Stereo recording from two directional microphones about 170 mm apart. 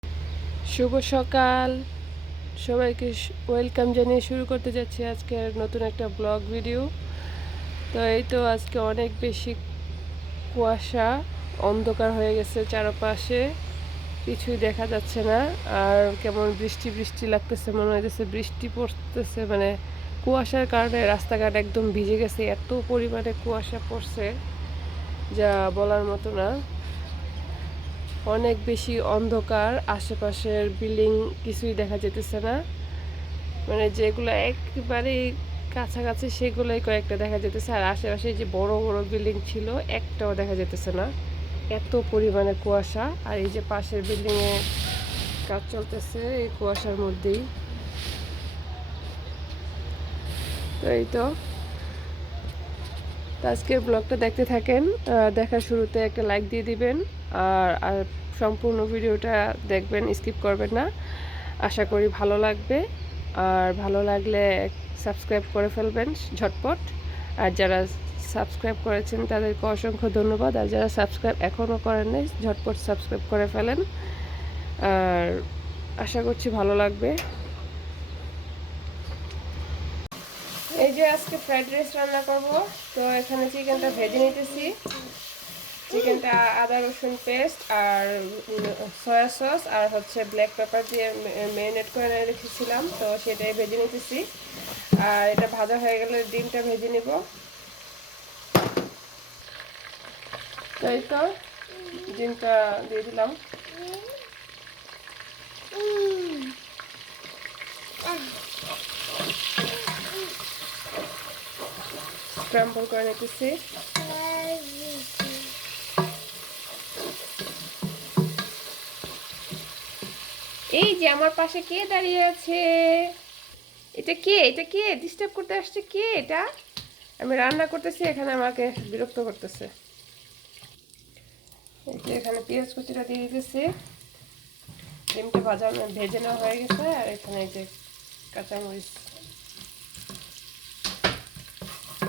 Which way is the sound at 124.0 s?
5° right (ahead or behind).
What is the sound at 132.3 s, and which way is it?
Speech, 65° right (ahead or behind).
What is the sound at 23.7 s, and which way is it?
Speech, 5° left (ahead or behind).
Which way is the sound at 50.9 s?
5° right (ahead or behind).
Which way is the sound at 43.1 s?
5° right (ahead or behind).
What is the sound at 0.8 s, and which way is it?
Speech, 5° left (ahead or behind).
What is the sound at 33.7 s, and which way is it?
Speech, centre (ahead or behind).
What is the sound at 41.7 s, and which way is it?
Speech, 15° left (ahead or behind).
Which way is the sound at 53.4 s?
10° left (ahead or behind).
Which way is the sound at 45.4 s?
20° right (ahead or behind).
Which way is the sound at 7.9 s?
Centre (ahead or behind).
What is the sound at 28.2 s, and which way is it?
Speech, 5° right (ahead or behind).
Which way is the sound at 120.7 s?
40° right (ahead or behind).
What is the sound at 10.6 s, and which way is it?
Speech, centre (ahead or behind).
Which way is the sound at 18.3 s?
5° left (ahead or behind).